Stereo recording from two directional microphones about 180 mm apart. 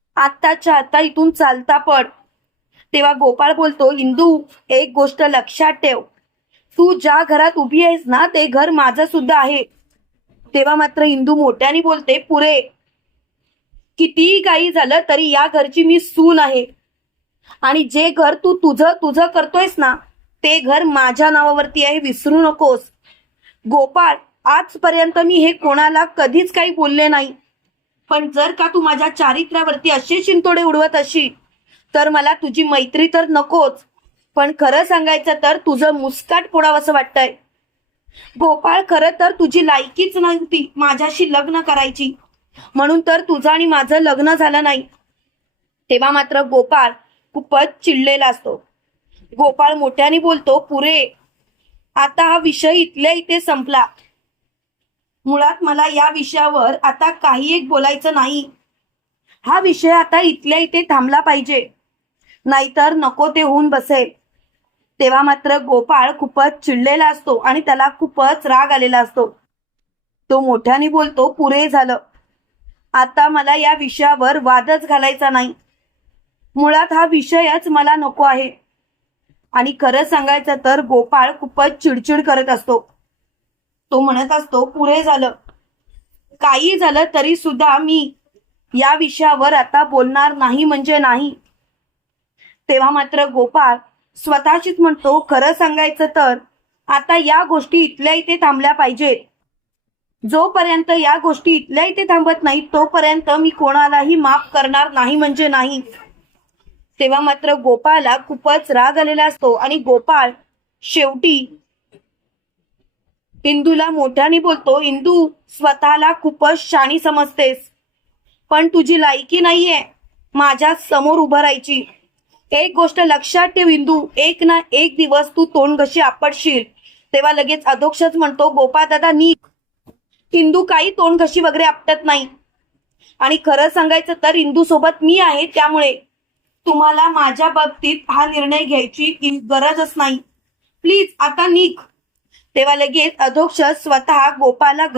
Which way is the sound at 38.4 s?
35° right (ahead or behind).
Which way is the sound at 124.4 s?
25° right (ahead or behind).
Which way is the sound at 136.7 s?
40° right (ahead or behind).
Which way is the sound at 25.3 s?
35° right (ahead or behind).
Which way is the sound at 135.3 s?
35° right (ahead or behind).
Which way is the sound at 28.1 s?
40° right (ahead or behind).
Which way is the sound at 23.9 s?
30° right (ahead or behind).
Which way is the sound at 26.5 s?
30° right (ahead or behind).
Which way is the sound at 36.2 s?
35° right (ahead or behind).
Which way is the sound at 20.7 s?
30° right (ahead or behind).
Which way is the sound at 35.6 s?
20° right (ahead or behind).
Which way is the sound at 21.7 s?
35° right (ahead or behind).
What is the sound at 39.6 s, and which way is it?
A woman's voice, 35° right (ahead or behind).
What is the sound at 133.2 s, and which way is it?
A woman's voice, 25° right (ahead or behind).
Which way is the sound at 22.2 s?
20° right (ahead or behind).